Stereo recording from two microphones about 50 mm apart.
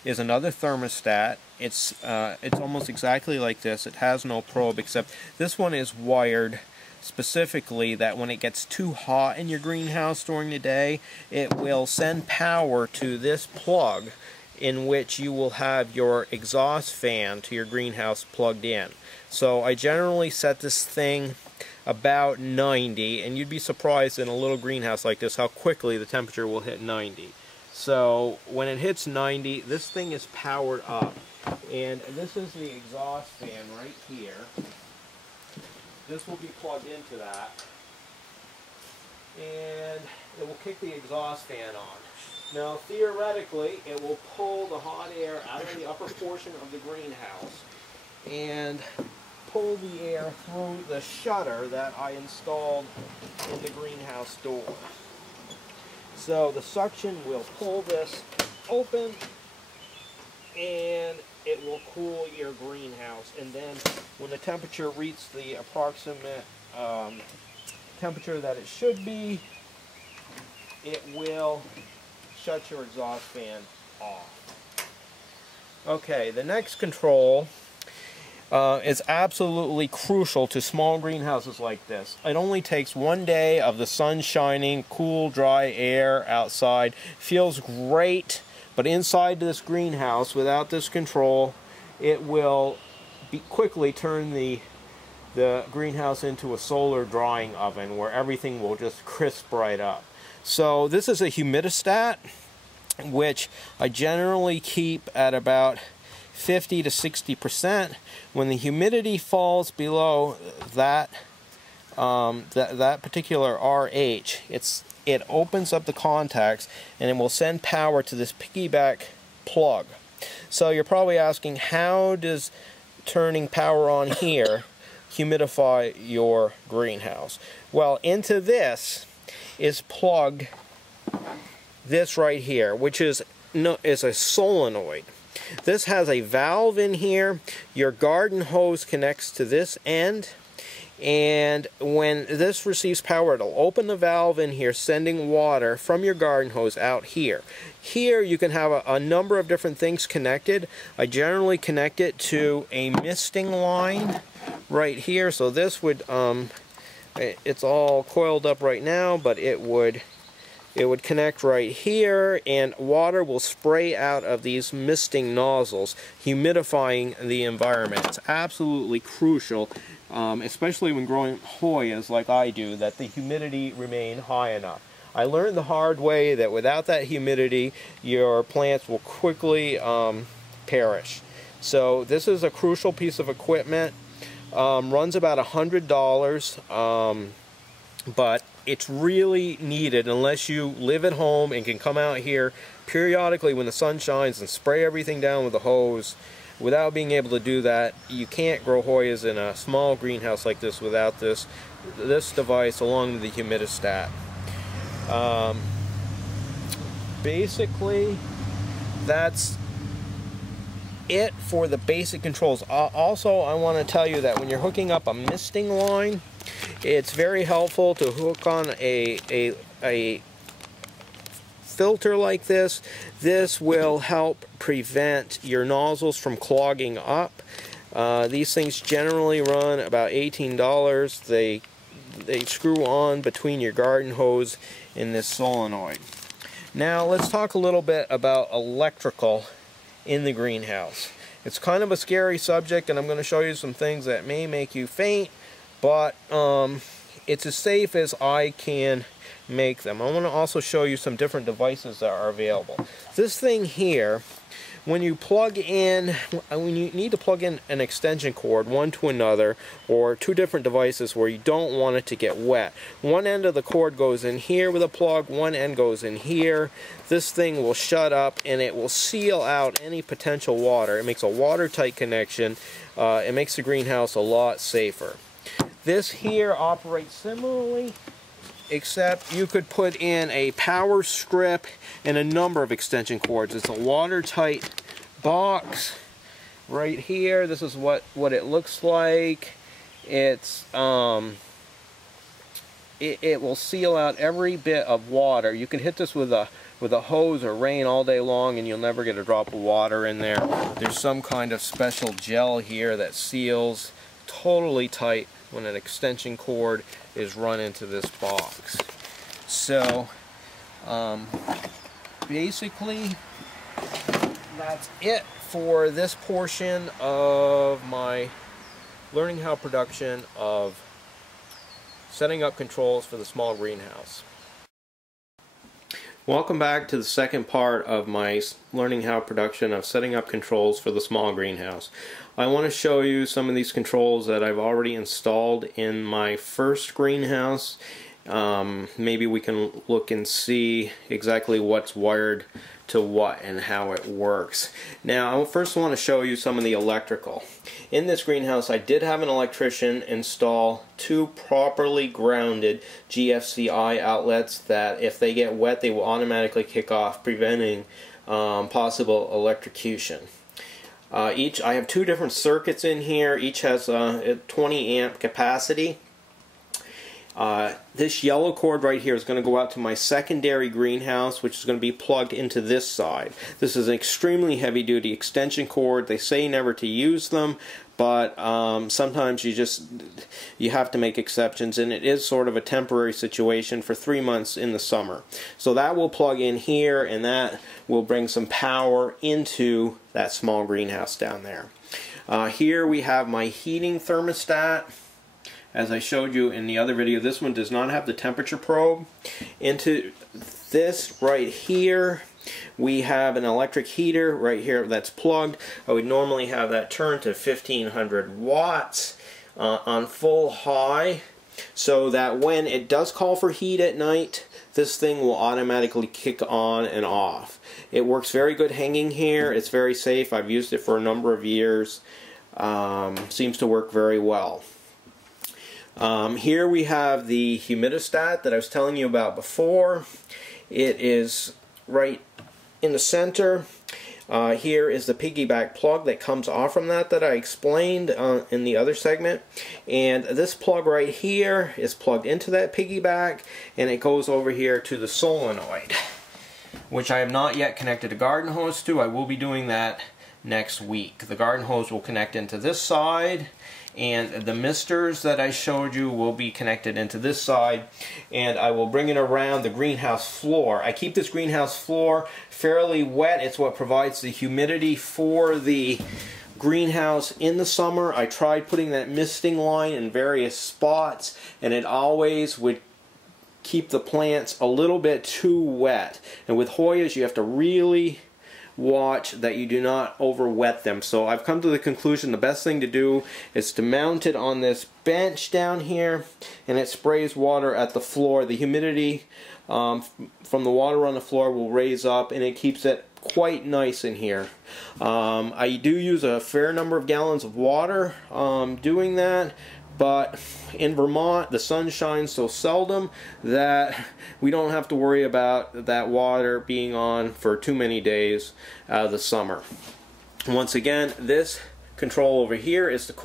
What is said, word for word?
is another thermostat. It's uh, it's almost exactly like this. It has no probe, except this one is wired specifically that when it gets too hot in your greenhouse during the day, it will send power to this plug, in which you will have your exhaust fan to your greenhouse plugged in. So I generally set this thing about ninety, and you'd be surprised in a little greenhouse like this how quickly the temperature will hit ninety. So when it hits ninety, this thing is powered up, and this is the exhaust fan right here. This will be plugged into that, and it will kick the exhaust fan on. Now theoretically, it will pull the hot air out of the upper portion of the greenhouse and pull the air through the shutter that I installed in the greenhouse door. So the suction will pull this open, and it will cool your greenhouse. And then when the temperature reaches the approximate um, temperature that it should be, it will shut your exhaust fan off. Okay, the next control uh, is absolutely crucial to small greenhouses like this. It only takes one day of the sun shining, cool, dry air outside. Feels great, but inside this greenhouse, without this control, it will be quickly turn the the greenhouse into a solar drying oven where everything will just crisp right up. So this is a humidistat, which I generally keep at about fifty to sixty percent. When the humidity falls below that um, that, that particular R H, it's it opens up the contacts and it will send power to this piggyback plug. So you're probably asking, how does turning power on here humidify your greenhouse? Well, into this is plugged this right here, which is no, is a solenoid. This has a valve in here. Your garden hose connects to this end, and when this receives power, it'll open the valve in here, sending water from your garden hose out here. Here you can have a, a number of different things connected. I generally connect it to a misting line right here. So this would um, it's all coiled up right now, but it would it would connect right here, and water will spray out of these misting nozzles, humidifying the environment. It's absolutely crucial, um, especially when growing Hoyas like I do, that the humidity remain high enough. I learned the hard way that without that humidity, your plants will quickly um, perish. So this is a crucial piece of equipment. Um, runs about a hundred dollars, um, but it's really needed unless you live at home and can come out here periodically when the sun shines and spray everything down with a hose. Without being able to do that, you can't grow Hoyas in a small greenhouse like this without this this device along with the humidistat. Um, basically, that's it for the basic controls. Uh, also, I want to tell you that when you're hooking up a misting line, it's very helpful to hook on a, a, a filter like this. This will help prevent your nozzles from clogging up. Uh, these things generally run about eighteen dollars. They, they screw on between your garden hose and this solenoid. Now let's talk a little bit about electrical in the greenhouse. It's kind of a scary subject, and I'm going to show you some things that may make you faint, but um, it's as safe as I can make them. I want to also show you some different devices that are available. This thing here, when you plug in, when you need to plug in an extension cord one to another, or two different devices where you don't want it to get wet, one end of the cord goes in here with a plug, one end goes in here. this thing will shut up and it will seal out any potential water. It makes a watertight connection. Uh, it makes the greenhouse a lot safer. This here operates similarly, except you could put in a power strip and a number of extension cords. It's a watertight box right here. This is what what it looks like. It's um it, it will seal out every bit of water. You can hit this with a with a hose or rain all day long and you'll never get a drop of water in there. There's some kind of special gel here that seals totally tight when an extension cord is run into this box. So um, basically that's it for this portion of my learning how production of setting up controls for the small greenhouse. Welcome back to the second part of my learning how production of setting up controls for the small greenhouse. I want to show you some of these controls that I've already installed in my first greenhouse. Um, maybe we can look and see exactly what's wired to what and how it works. Now, I first want to show you some of the electrical. In this greenhouse, I did have an electrician install two properly grounded G F C I outlets that if they get wet, they will automatically kick off, preventing um, possible electrocution. Uh, each, I have two different circuits in here. Each has a twenty amp capacity. Uh, this yellow cord right here is going to go out to my secondary greenhouse, which is going to be plugged into this side. This is an extremely heavy-duty extension cord. They say never to use them, but um, sometimes you just you have to make exceptions, and it is sort of a temporary situation for three months in the summer. So that will plug in here, and that will bring some power into that small greenhouse down there. Uh, here we have my heating thermostat. As I showed you in the other video, this one does not have the temperature probe. Into this right here, we have an electric heater right here that's plugged. I would normally have that turned to fifteen hundred watts uh, on full high, so that when it does call for heat at night, this thing will automatically kick on and off. It works very good hanging here. It's very safe. I've used it for a number of years. Um, seems to work very well. Um, here we have the humidistat that I was telling you about before. It is right in the center. Uh, here is the piggyback plug that comes off from that that I explained uh, in the other segment. And this plug right here is plugged into that piggyback, and it goes over here to the solenoid, which I have not yet connected a garden hose to. I will be doing that next week. The garden hose will connect into this side, and the misters that I showed you will be connected into this side, and I will bring it around the greenhouse floor. I keep this greenhouse floor fairly wet. It's what provides the humidity for the greenhouse in the summer. I tried putting that misting line in various spots, and it always would keep the plants a little bit too wet. And with Hoyas, you have to really watch that you do not over wet them. So I've come to the conclusion the best thing to do is to mount it on this bench down here, and it sprays water at the floor. The humidity um, from the water on the floor will raise up, and it keeps it quite nice in here. Um, I do use a fair number of gallons of water um, doing that, but in Vermont the sun shines so seldom that we don't have to worry about that water being on for too many days out of the summer. Once again, this control over here is the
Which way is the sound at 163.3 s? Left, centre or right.
Centre.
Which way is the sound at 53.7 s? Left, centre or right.
Centre.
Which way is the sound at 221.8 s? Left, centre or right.
Centre.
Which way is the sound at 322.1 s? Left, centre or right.
Centre.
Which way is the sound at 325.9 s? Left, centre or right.
Centre.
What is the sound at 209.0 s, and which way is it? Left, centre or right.
Speech, centre.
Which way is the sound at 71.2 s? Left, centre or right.
Centre.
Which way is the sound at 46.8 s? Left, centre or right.
Centre.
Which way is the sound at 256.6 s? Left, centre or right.
Centre.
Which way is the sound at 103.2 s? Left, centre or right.
Centre.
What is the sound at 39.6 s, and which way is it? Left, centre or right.
Speech, centre.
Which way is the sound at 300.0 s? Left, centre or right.
Centre.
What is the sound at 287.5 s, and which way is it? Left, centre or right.
Speech, centre.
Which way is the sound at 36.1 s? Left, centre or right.
Centre.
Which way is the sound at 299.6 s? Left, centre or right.
Centre.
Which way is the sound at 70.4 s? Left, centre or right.
Centre.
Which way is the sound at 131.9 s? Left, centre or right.
Centre.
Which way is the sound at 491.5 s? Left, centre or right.
Centre.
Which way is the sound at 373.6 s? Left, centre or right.
Centre.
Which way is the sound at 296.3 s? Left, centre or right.
Centre.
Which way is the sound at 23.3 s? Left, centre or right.
Centre.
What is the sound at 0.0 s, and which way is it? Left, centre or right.
Speech, centre.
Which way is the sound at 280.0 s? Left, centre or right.
Centre.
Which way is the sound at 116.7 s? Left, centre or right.
Centre.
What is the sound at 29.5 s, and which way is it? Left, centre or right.
Speech, left.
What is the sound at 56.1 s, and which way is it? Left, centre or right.
Speech, centre.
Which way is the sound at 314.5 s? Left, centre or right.
Centre.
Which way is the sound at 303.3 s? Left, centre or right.
Centre.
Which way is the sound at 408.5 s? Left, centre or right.
Centre.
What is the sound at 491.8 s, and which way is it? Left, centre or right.
Speech, centre.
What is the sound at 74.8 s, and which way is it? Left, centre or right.
Tick-tock, centre.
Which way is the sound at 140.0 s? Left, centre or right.
Centre.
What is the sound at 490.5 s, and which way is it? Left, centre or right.
Speech, centre.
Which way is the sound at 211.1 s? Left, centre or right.
Centre.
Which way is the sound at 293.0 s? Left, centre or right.
Centre.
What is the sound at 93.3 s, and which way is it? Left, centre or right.
Speech, centre.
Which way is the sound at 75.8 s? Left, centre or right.
Centre.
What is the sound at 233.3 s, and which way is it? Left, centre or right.
Speech, centre.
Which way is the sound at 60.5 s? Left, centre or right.
Centre.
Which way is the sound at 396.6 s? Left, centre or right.
Centre.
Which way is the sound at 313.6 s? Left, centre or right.
Centre.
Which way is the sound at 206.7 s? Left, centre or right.
Centre.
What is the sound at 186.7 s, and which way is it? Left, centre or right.
Speech, centre.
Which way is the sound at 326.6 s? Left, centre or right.
Centre.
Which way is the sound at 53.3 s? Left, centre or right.
Centre.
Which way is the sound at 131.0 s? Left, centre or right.
Centre.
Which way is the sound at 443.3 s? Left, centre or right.
Centre.